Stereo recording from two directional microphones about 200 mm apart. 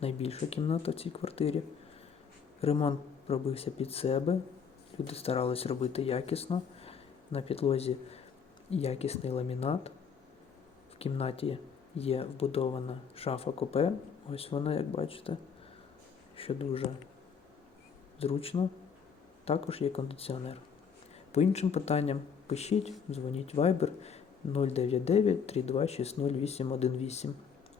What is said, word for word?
найбільша кімната в цій квартирі. Ремонт робився під себе. Люди старались робити якісно. На підлозі якісний ламінат. В кімнаті є вбудована шафа-купе. Ось вона, як бачите, що дуже зручно. Також є кондиціонер. По іншим питанням пишіть, дзвоніть Viber нуль дев'ять дев'ять три два шість нуль вісім один вісім.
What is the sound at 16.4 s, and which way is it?
Speech, 30° left (ahead or behind).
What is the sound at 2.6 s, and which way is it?
Speech, 30° left (ahead or behind).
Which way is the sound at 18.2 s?
30° left (ahead or behind).